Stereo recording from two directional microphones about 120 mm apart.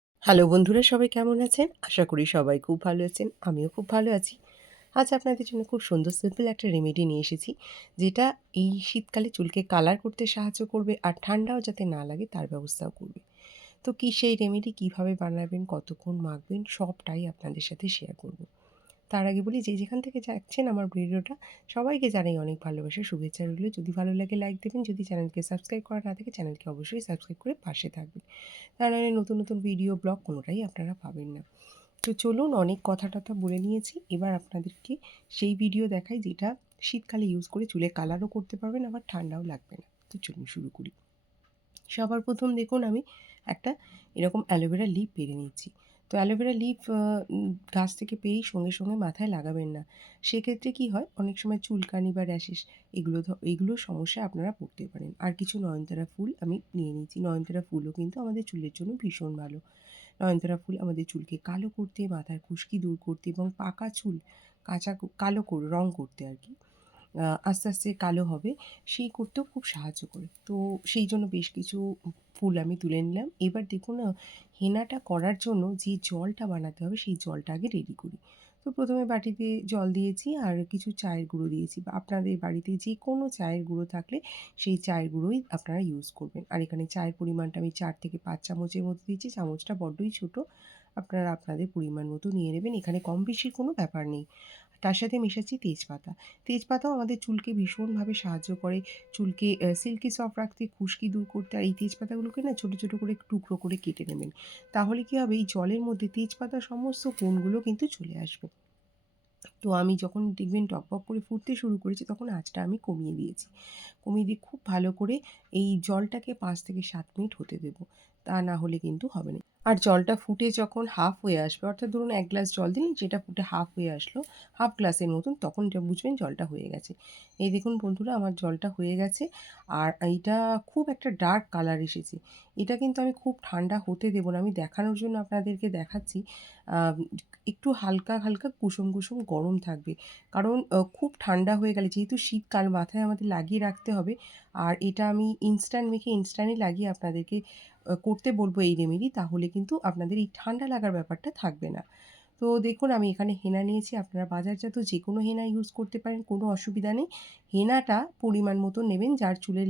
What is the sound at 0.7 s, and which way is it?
Speech, 40° right (ahead or behind).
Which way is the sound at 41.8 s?
25° right (ahead or behind).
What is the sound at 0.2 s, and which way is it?
A woman's voice, 25° right (ahead or behind).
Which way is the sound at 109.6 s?
25° right (ahead or behind).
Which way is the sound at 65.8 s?
25° right (ahead or behind).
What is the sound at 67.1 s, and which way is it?
Speech, 30° right (ahead or behind).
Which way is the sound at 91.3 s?
25° right (ahead or behind).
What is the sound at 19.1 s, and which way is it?
A woman's voice, 30° right (ahead or behind).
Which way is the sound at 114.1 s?
25° right (ahead or behind).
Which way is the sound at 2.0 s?
25° right (ahead or behind).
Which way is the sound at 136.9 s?
25° right (ahead or behind).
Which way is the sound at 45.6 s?
30° right (ahead or behind).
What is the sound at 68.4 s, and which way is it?
Speech, 30° right (ahead or behind).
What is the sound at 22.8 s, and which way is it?
Speech, 30° right (ahead or behind).